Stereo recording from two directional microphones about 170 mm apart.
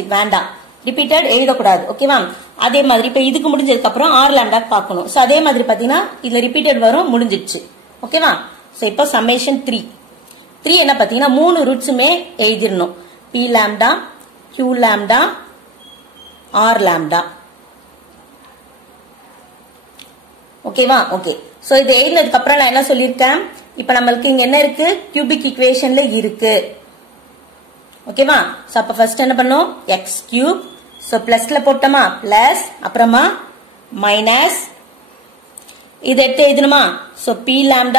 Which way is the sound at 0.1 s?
25° left (ahead or behind).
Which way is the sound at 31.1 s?
15° left (ahead or behind).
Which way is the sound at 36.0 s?
30° left (ahead or behind).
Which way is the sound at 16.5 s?
30° left (ahead or behind).